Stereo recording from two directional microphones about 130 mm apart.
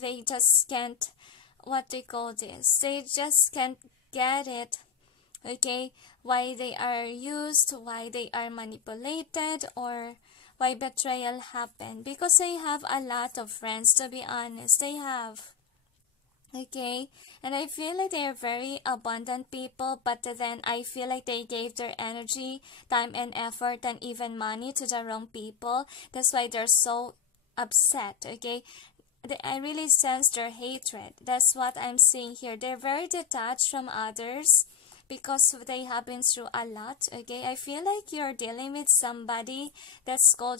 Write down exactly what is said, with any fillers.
they just can't, what do you call this, they just can't get it, okay, why they are used, why they are manipulated, or why betrayal happened. Because they have a lot of friends, to be honest, they have, okay, and I feel like they are very abundant people, but then I feel like they gave their energy, time and effort and even money to the wrong people. That's why they're so upset, okay. I really sense their hatred. That's what I'm seeing here. They're very detached from others because they have been through a lot, okay. I feel like you're dealing with somebody that's called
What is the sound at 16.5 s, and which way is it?
A woman's voice, 40° left (ahead or behind).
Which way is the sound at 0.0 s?
40° left (ahead or behind).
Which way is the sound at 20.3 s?
40° left (ahead or behind).